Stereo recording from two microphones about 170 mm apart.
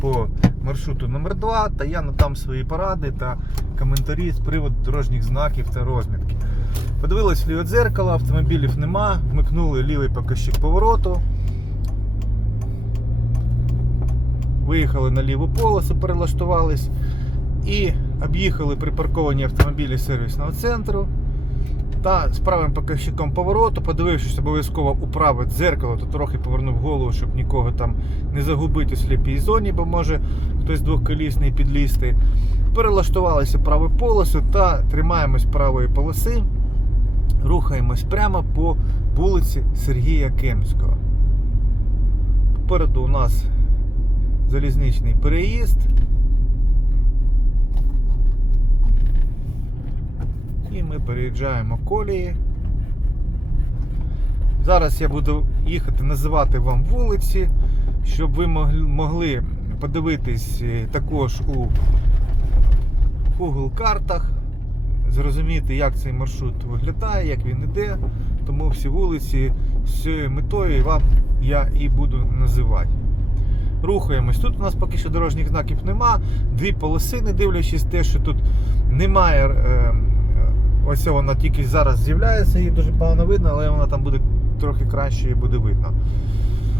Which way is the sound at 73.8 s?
35° right (ahead or behind).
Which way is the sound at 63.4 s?
40° right (ahead or behind).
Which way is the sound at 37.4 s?
35° right (ahead or behind).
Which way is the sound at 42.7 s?
35° right (ahead or behind).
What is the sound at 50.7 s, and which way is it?
Speech, 35° right (ahead or behind).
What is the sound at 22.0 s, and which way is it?
Speech, 35° right (ahead or behind).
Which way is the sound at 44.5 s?
35° right (ahead or behind).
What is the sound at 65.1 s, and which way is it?
Speech, 40° right (ahead or behind).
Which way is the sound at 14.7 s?
30° right (ahead or behind).